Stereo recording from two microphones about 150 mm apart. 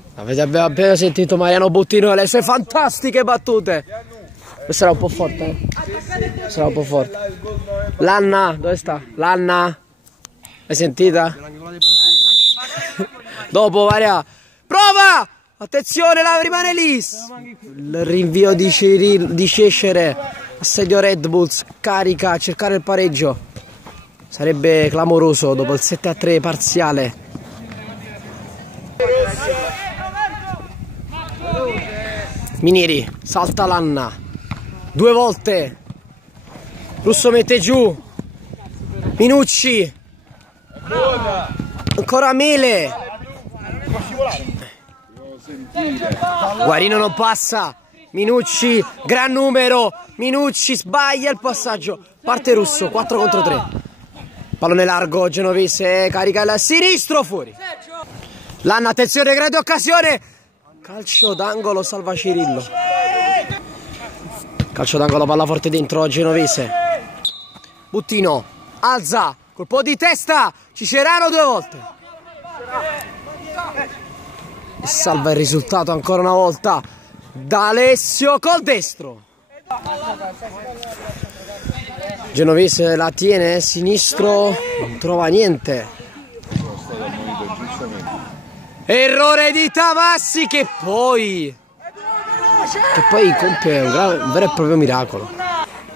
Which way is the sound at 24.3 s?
15° left (ahead or behind).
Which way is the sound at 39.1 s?
15° left (ahead or behind).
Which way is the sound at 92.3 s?
80° left.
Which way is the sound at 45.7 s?
35° right (ahead or behind).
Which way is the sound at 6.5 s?
35° right (ahead or behind).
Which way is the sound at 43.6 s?
75° left (ahead or behind).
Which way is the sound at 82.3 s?
15° left (ahead or behind).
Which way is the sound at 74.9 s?
20° left (ahead or behind).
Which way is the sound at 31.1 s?
50° right (ahead or behind).